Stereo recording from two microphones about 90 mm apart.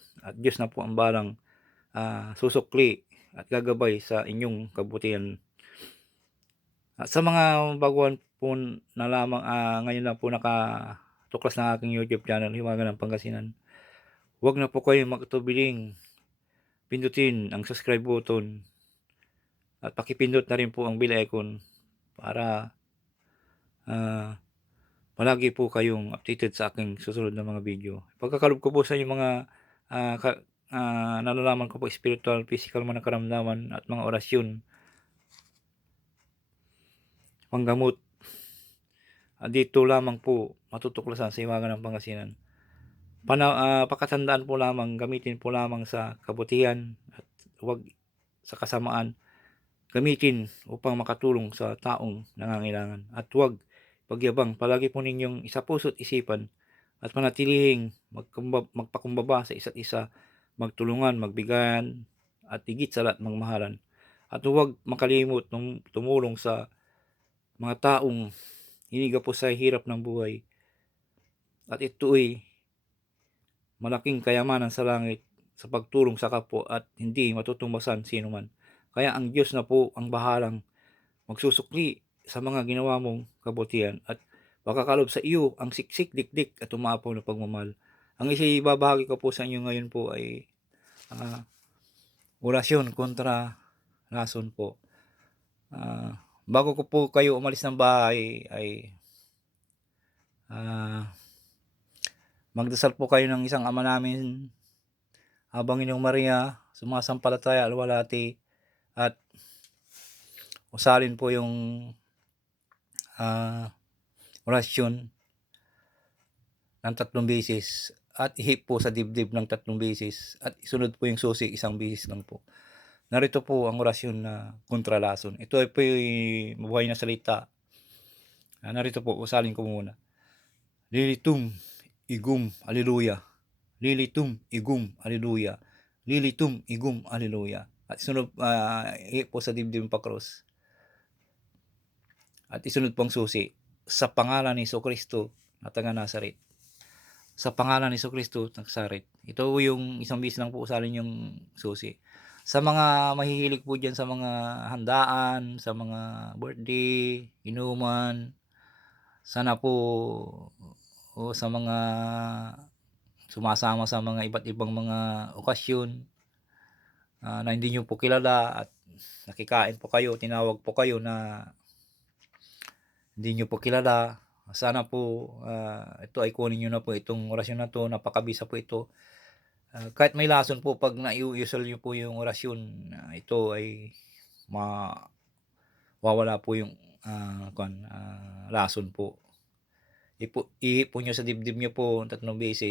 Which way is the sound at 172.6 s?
40° right (ahead or behind).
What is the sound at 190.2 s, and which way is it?
Speech, 50° right (ahead or behind).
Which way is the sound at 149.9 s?
25° right (ahead or behind).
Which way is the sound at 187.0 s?
45° right (ahead or behind).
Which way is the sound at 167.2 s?
45° right (ahead or behind).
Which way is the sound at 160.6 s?
50° right (ahead or behind).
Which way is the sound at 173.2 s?
40° right (ahead or behind).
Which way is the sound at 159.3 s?
40° right (ahead or behind).